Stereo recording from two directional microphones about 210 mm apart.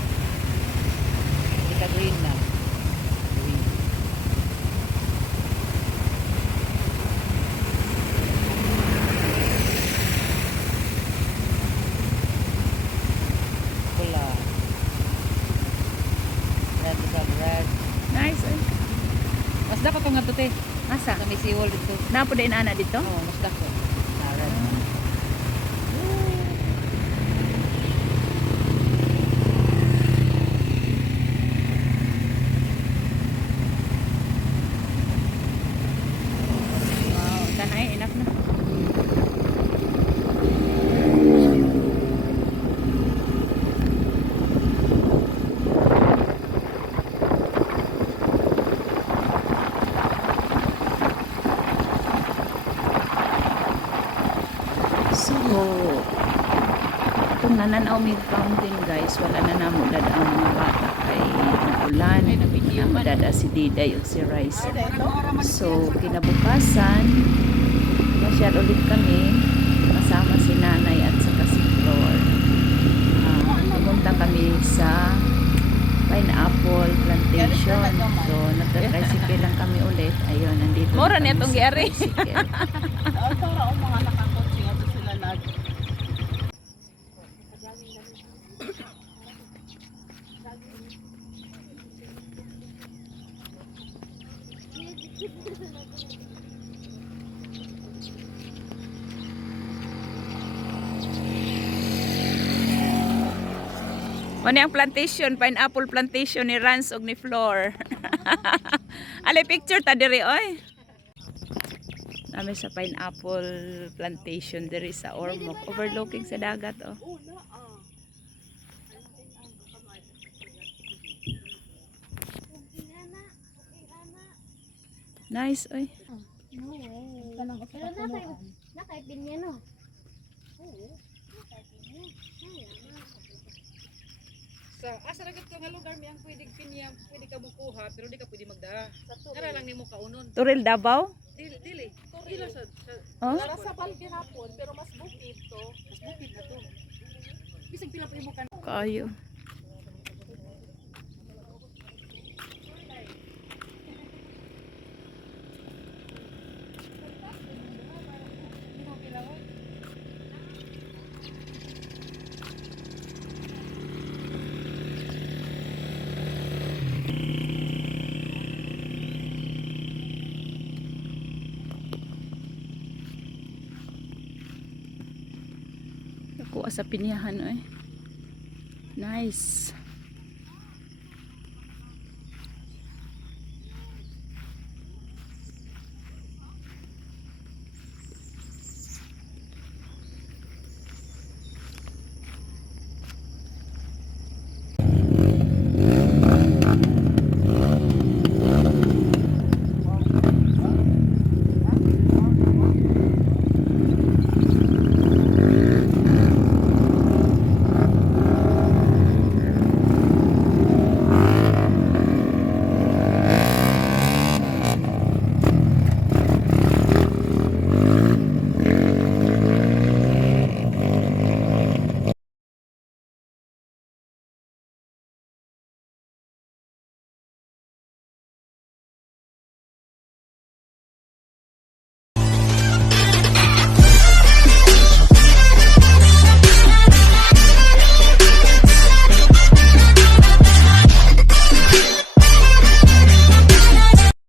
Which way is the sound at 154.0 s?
40° right (ahead or behind).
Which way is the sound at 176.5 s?
15° right (ahead or behind).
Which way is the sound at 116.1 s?
Centre (ahead or behind).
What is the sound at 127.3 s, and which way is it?
Speech, 25° left (ahead or behind).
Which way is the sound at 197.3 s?
5° right (ahead or behind).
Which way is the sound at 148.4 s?
Centre (ahead or behind).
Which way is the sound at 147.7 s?
35° right (ahead or behind).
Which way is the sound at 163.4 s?
55° right (ahead or behind).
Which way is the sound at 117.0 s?
10° right (ahead or behind).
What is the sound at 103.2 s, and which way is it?
Vehicle, 15° right (ahead or behind).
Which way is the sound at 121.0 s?
55° right (ahead or behind).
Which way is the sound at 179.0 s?
20° right (ahead or behind).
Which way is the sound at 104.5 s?
Centre (ahead or behind).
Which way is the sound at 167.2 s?
40° left (ahead or behind).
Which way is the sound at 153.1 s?
5° left (ahead or behind).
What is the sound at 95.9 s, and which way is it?
Bird, 30° right (ahead or behind).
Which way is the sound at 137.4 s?
35° right (ahead or behind).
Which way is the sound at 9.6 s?
55° right (ahead or behind).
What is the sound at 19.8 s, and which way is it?
Vehicle, 45° right (ahead or behind).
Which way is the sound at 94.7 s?
20° right (ahead or behind).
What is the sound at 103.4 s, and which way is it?
Vehicle, centre (ahead or behind).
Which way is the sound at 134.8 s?
40° right (ahead or behind).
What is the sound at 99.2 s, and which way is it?
Vehicle, 15° right (ahead or behind).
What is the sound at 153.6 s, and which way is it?
Wild animals, 40° right (ahead or behind).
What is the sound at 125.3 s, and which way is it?
Speech, centre (ahead or behind).